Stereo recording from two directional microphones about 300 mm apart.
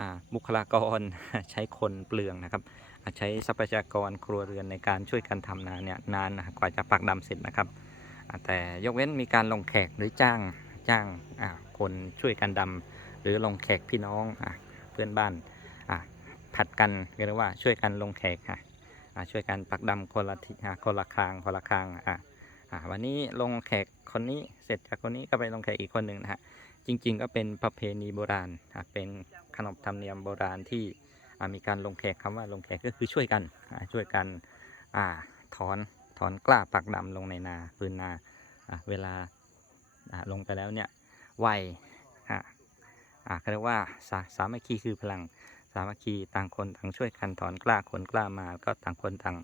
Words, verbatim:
บุคลากรใช้คนเปลืองนะครับใช้ทรัพยากรครัวเรือนในการช่วยกันทำนาเนี่ยนานนะกว่าจะปักดำเสร็จนะครับแต่ยกเว้นมีการลงแขกหรือจ้างจ้างคนช่วยกันดำหรือลงแขกพี่น้องเพื่อนบ้านผัดกันเรียกว่าช่วยกันลงแขกช่วยกันปักดำคนละคนละครางคนละครางวันนี้ลงแขกคนนี้เสร็จจากคนนี้ก็ไปลงแขกอีกคนหนึ่งนะฮะจริงๆก็เป็นประเพณีโบราณเป็นขนบธรรมเนียมโบราณที่มีการลงแขกคำว่าลงแขกก็คือช่วยกันช่วยกันถอนถอนกล้าปักดำลงในนาพื้นนาเวลาลงไปแล้วเนี่ยไหวเขาเรียกว่าสาสามัคคีคือพลังสามัคคีต่างคนต่างช่วยกันถอนกล้าขนกล้ามาก็ต่างคนต่าง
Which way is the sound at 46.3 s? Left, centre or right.
Centre.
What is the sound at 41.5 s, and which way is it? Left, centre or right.
Speech, left.